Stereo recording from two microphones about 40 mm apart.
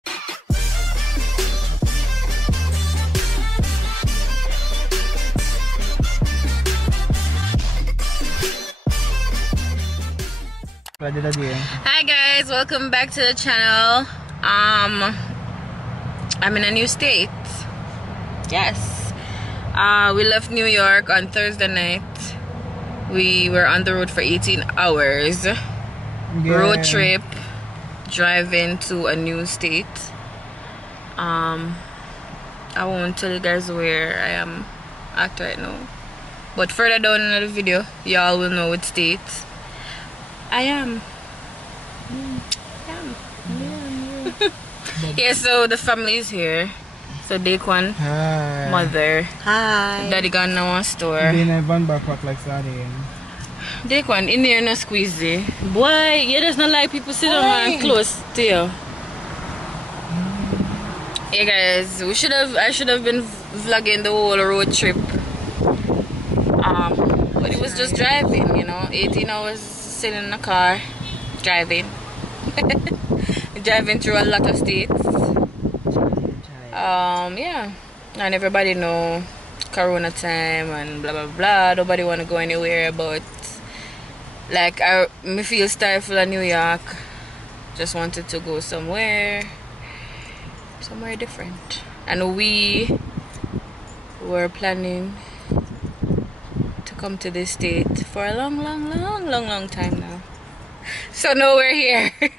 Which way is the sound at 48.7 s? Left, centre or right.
Left.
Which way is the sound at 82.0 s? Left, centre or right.
Centre.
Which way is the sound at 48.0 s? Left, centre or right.
Centre.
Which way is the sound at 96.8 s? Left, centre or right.
Centre.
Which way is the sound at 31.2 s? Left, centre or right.
Centre.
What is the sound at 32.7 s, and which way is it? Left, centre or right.
Speech, centre.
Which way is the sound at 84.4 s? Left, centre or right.
Centre.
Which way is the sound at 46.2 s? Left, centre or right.
Left.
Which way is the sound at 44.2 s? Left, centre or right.
Left.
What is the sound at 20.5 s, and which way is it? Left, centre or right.
Speech, centre.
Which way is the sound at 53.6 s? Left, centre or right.
Centre.